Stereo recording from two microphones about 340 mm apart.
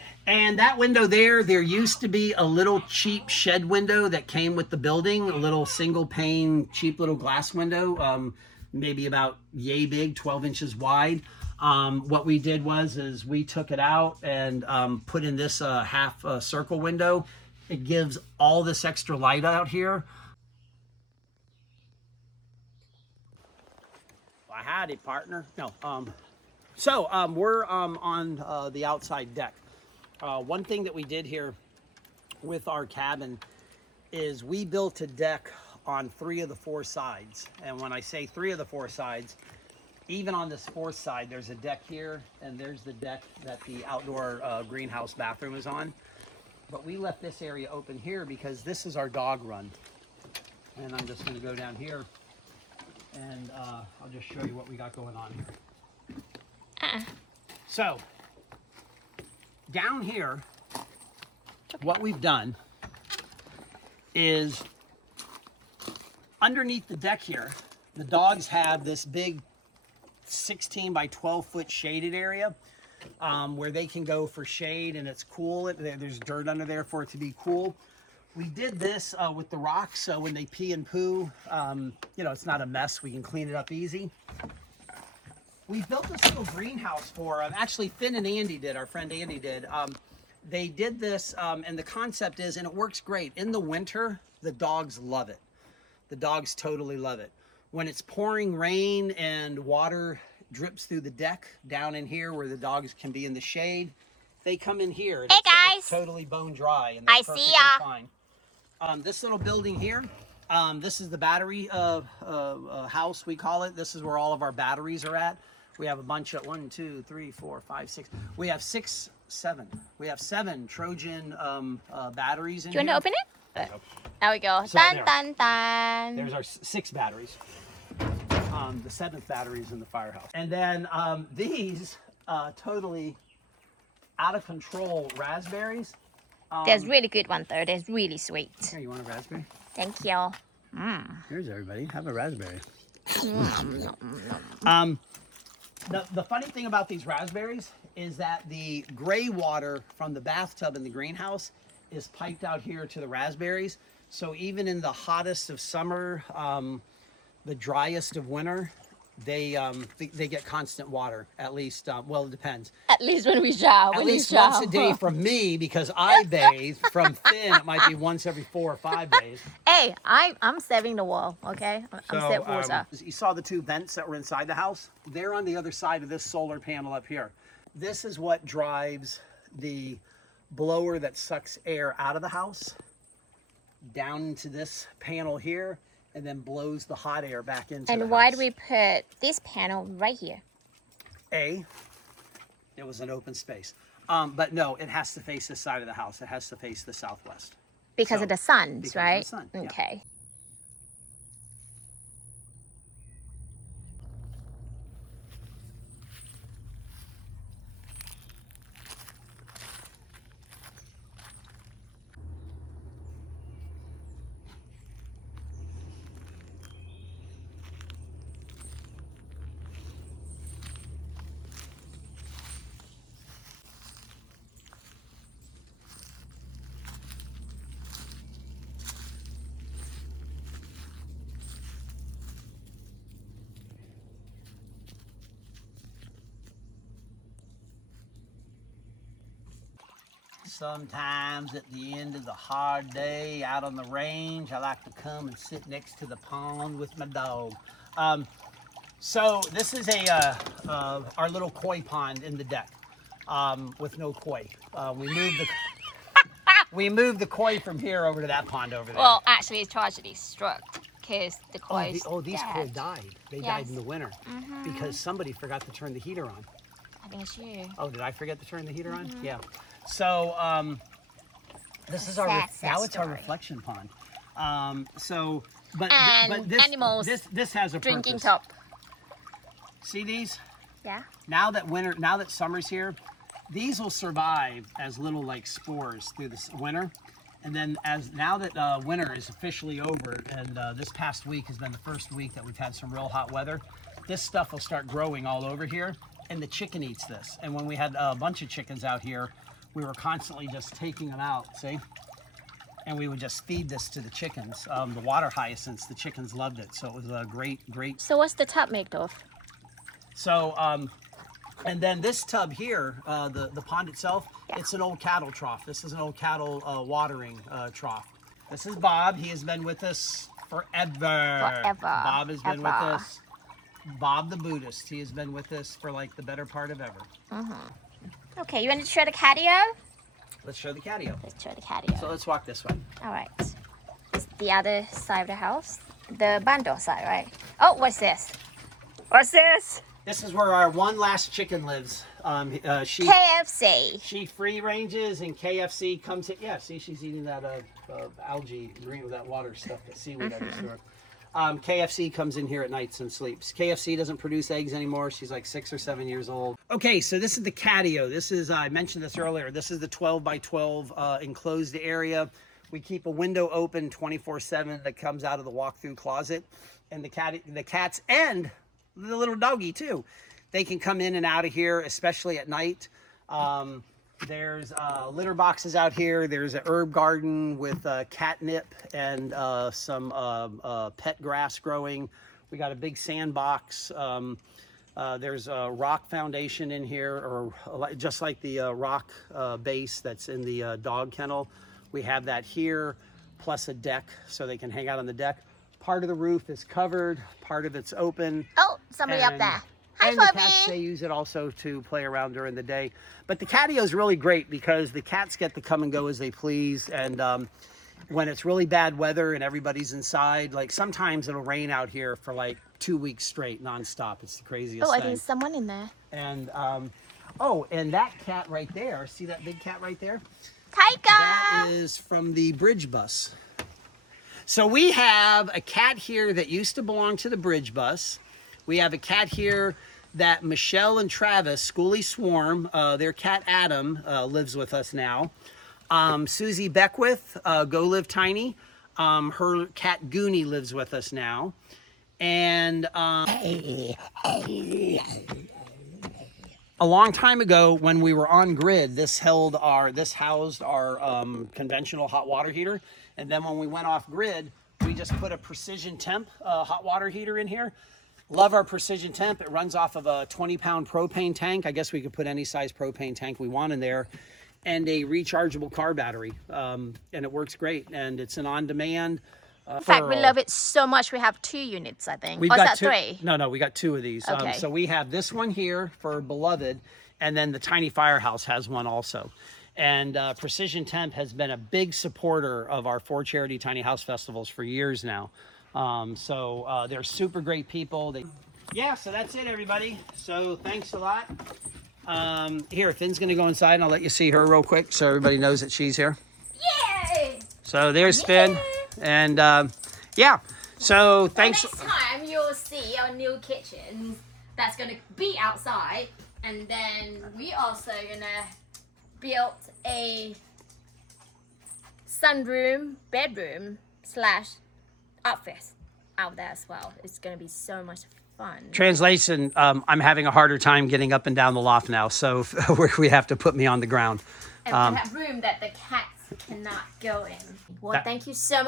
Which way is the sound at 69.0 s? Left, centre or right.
Centre.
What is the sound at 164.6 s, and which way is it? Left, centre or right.
A woman's voice, centre.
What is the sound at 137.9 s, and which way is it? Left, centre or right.
Speech, centre.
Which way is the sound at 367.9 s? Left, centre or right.
Right.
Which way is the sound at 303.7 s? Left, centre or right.
Centre.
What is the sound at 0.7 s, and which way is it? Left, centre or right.
Speech, centre.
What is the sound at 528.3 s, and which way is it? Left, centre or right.
A man's voice, centre.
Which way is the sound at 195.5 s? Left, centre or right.
Centre.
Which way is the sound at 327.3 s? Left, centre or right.
Centre.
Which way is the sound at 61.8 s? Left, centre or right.
Centre.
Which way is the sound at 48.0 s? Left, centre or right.
Centre.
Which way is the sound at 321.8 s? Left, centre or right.
Centre.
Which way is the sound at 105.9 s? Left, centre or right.
Right.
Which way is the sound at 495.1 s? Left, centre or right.
Centre.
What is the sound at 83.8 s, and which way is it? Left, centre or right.
Speech, left.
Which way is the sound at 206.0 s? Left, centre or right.
Centre.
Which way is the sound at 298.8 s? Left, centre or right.
Centre.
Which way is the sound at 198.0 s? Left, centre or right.
Centre.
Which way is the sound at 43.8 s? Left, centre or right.
Centre.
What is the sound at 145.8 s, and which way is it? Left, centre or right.
Speech, centre.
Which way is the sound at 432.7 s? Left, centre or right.
Centre.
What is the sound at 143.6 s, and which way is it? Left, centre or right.
Speech, right.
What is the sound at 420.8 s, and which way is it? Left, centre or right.
A child's voice, centre.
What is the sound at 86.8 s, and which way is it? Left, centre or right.
Speech, centre.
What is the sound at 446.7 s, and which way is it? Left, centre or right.
Speech, centre.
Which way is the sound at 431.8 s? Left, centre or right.
Left.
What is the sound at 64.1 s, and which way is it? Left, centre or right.
Speech, centre.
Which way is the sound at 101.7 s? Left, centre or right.
Centre.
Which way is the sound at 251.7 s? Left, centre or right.
Centre.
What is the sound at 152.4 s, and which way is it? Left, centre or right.
Speech, centre.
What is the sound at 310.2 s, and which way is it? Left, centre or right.
Speech, centre.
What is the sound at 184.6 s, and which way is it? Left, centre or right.
Speech, right.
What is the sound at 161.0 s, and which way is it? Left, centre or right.
Speech, centre.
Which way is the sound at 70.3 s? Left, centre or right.
Centre.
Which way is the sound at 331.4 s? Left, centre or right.
Centre.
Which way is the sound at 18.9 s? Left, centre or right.
Centre.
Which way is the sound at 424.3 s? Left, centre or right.
Centre.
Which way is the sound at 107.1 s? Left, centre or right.
Centre.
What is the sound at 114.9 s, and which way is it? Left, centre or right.
Speech, centre.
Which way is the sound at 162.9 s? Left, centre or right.
Centre.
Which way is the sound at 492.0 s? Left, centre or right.
Centre.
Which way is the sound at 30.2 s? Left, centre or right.
Centre.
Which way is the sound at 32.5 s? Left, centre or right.
Centre.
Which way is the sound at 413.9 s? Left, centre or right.
Centre.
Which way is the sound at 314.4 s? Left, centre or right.
Centre.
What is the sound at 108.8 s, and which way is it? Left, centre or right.
Speech, right.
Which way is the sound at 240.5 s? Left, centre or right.
Centre.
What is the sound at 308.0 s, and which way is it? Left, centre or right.
A woman's voice, centre.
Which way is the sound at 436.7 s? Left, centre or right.
Centre.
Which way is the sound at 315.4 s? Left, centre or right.
Centre.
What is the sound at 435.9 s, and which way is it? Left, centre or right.
Speech, centre.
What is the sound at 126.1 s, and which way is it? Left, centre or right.
Speech, centre.